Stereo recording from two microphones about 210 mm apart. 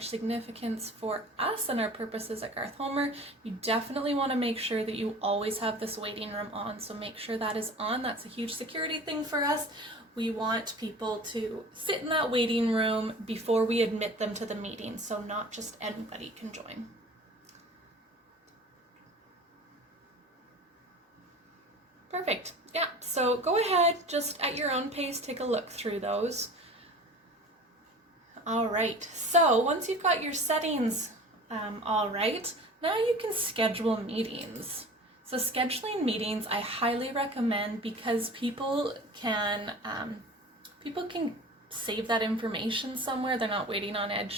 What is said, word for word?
significance for us and our purposes at Garth Homer, you definitely want to make sure that you always have this waiting room on. So make sure that is on. That's a huge security thing for us. We want people to sit in that waiting room before we admit them to the meeting, so not just anybody can join. Perfect. Yeah, so go ahead, just at your own pace, take a look through those. All right, so once you've got your settings um, all right, now you can schedule meetings. So scheduling meetings I highly recommend because people can um, people can save that information somewhere. They're not waiting on Edge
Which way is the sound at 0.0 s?
30° right (ahead or behind).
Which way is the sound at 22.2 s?
30° right (ahead or behind).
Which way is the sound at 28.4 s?
35° right (ahead or behind).